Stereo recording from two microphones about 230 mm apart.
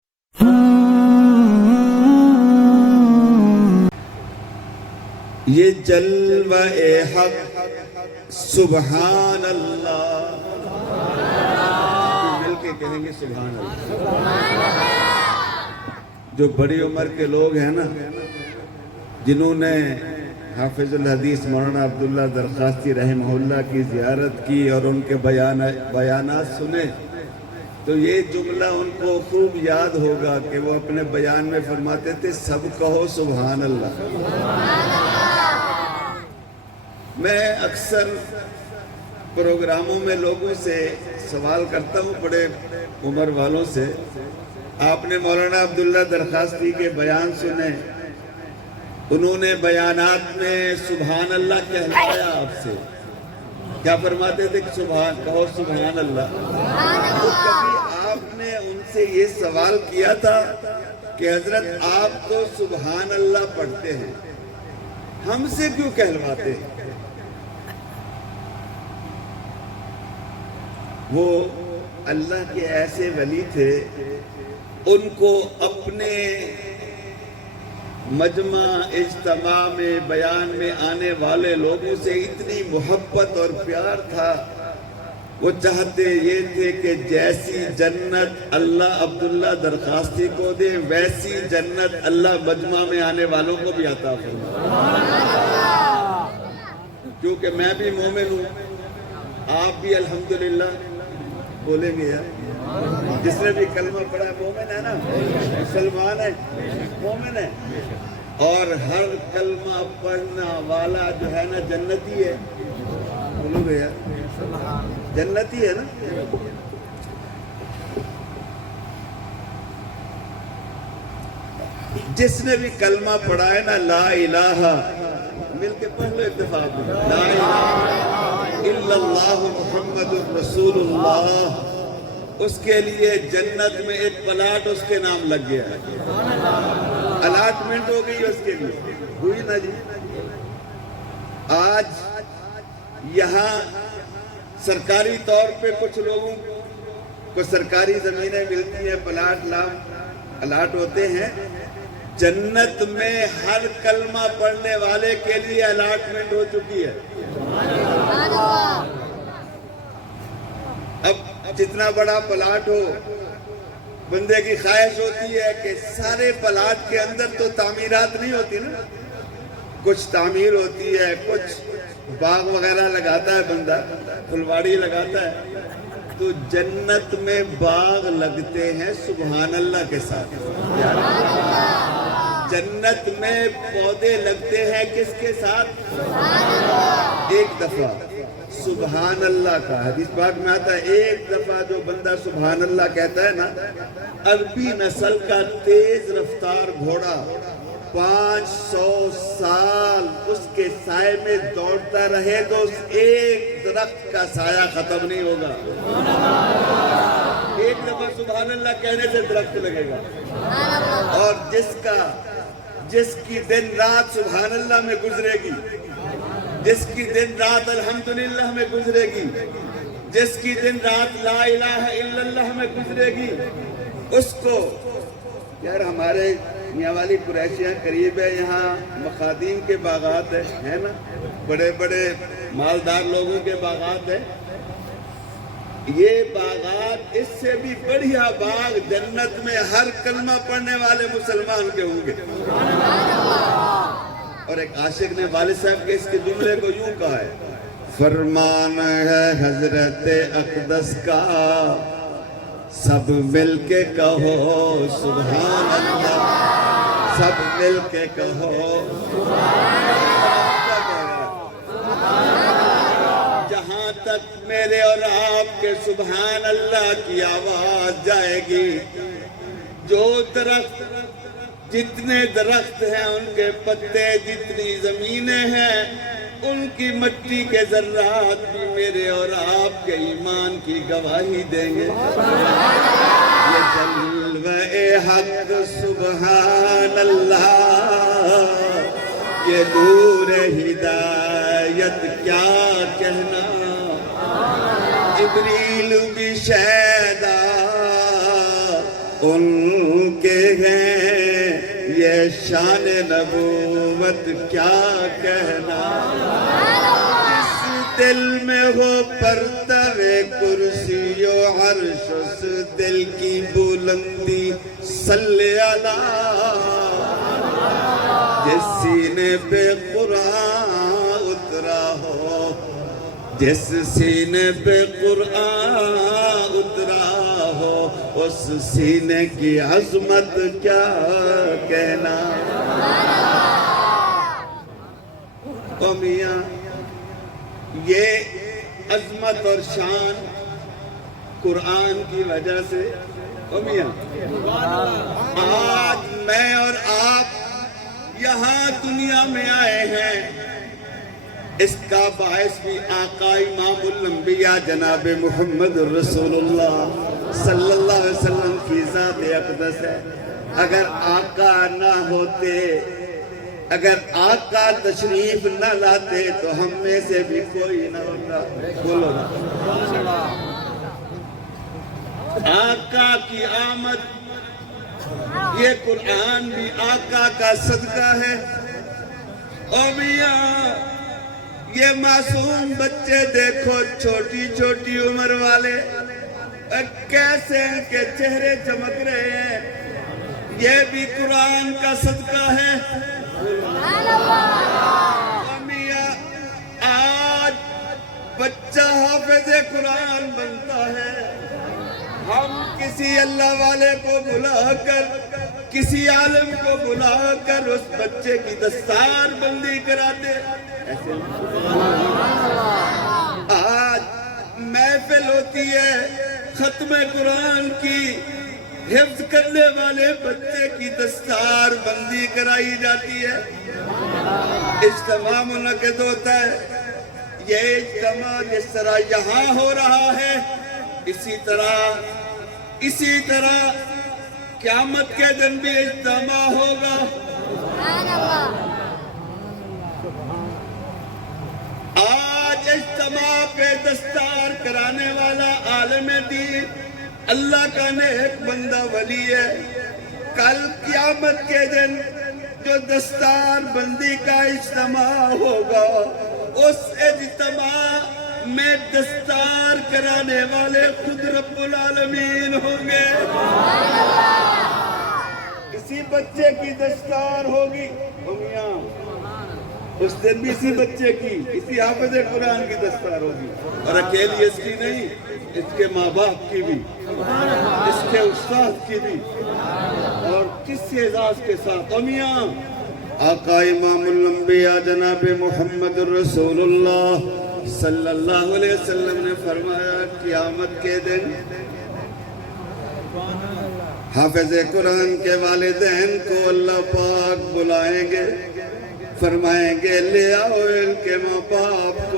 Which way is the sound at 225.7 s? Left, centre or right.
Right.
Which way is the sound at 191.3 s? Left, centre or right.
Right.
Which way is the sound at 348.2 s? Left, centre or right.
Right.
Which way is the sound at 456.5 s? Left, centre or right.
Right.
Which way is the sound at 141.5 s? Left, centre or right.
Right.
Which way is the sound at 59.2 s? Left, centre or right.
Right.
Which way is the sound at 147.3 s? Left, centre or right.
Right.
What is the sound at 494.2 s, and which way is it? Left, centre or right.
A man's voice, right.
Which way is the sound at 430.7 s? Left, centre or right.
Right.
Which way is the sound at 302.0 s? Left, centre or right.
Right.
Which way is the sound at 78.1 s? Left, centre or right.
Right.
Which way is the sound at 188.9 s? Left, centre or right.
Right.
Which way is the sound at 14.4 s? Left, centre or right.
Centre.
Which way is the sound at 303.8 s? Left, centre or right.
Right.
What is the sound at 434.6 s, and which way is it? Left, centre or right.
Speech, right.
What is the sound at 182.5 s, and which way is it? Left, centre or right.
Speech, right.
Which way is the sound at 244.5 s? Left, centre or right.
Right.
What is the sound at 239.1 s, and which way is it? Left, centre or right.
Mantra, right.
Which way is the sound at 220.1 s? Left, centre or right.
Right.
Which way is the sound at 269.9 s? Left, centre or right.
Right.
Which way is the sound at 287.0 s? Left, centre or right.
Right.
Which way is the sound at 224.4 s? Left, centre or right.
Right.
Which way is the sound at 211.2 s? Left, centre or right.
Right.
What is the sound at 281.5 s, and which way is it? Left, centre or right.
A man's voice, right.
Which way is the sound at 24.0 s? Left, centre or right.
Right.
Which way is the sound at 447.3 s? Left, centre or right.
Right.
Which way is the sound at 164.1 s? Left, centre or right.
Right.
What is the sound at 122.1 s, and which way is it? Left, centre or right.
A man's voice, right.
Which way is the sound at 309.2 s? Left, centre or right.
Right.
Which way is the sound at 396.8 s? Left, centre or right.
Right.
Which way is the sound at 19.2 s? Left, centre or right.
Right.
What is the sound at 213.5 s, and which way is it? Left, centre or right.
A man's voice, right.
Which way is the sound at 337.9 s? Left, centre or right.
Right.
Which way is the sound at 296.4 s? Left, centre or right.
Right.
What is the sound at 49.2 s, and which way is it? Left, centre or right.
Speech, right.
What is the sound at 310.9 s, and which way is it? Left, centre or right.
Music, right.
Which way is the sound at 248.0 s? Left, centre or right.
Right.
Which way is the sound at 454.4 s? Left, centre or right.
Right.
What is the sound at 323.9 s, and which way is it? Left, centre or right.
Mantra, right.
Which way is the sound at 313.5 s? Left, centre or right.
Right.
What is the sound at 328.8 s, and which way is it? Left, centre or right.
Speech, right.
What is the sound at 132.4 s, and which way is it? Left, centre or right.
A man's voice, right.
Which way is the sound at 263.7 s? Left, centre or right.
Right.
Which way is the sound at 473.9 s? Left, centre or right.
Right.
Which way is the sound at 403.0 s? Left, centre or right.
Right.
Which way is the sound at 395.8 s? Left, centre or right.
Right.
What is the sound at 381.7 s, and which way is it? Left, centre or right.
A man's voice, right.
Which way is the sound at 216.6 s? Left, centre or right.
Right.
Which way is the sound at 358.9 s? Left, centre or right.
Right.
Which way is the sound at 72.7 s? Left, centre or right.
Right.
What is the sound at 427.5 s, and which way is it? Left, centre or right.
A man's voice, right.